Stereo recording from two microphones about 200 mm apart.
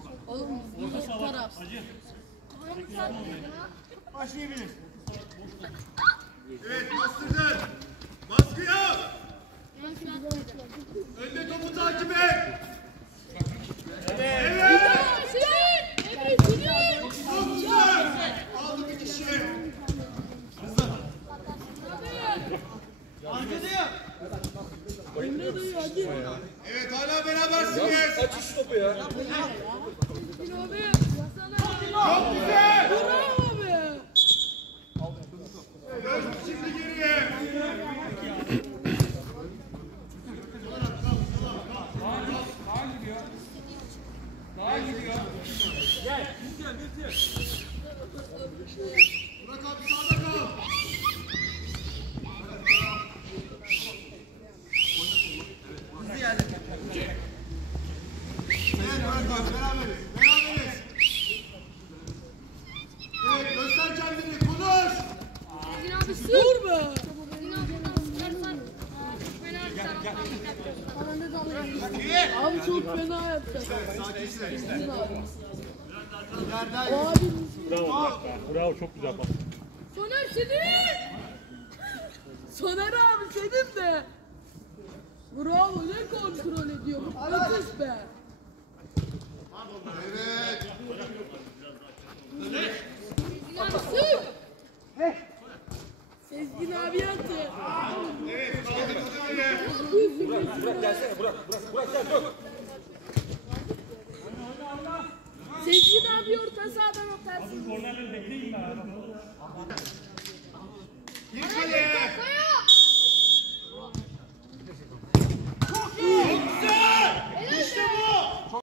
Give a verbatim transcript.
Oğlum bu taraf. Başlayabiliriz. Evet, bastırdın. Baskı yap. Önde topu takip et. Evet. Evet. Çok güzel. Aldı bir kişi. Arkada yap. Evet, hala berabersiniz. Aç şu topu ya. Çok güzel. Dön şimdi geriye. Daha gidiyor. Daha gidiyor. Gel. Gel, gel. Bırak abi, sağda kal. Hızlı yerle. Evet, bırak abi, beraberiz. Beraberiz. Evet, göster kendini, konuş. Dur be. Abi çok fena yapacak. Bravo. Bravo, çok güzel bak. Soner senin. Soner abi senin de. Bravo, ne kontrol ediyor. Müthiş be. Evet. Evet. Sezgin abi yattı. Evet, Burak, Burak gelsene, Burak, Burak, Burak gel, dur. Sezgin abi orta sahadan atarsın. Kornerleri bekleyin ben. Gir kaleye. Çok iyi.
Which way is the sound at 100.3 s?
45° left (ahead or behind).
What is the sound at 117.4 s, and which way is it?
Children playing, 40° right (ahead or behind).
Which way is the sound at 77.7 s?
50° left (ahead or behind).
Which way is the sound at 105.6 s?
55° right (ahead or behind).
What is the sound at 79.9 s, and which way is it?
Speech, 50° right (ahead or behind).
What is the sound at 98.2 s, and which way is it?
Speech, 65° left (ahead or behind).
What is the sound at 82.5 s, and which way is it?
A woman's voice, 55° right (ahead or behind).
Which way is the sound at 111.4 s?
65° left (ahead or behind).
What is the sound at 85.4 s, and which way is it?
A woman's voice, 50° right (ahead or behind).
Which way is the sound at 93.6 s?
45° right (ahead or behind).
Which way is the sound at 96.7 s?
45° right (ahead or behind).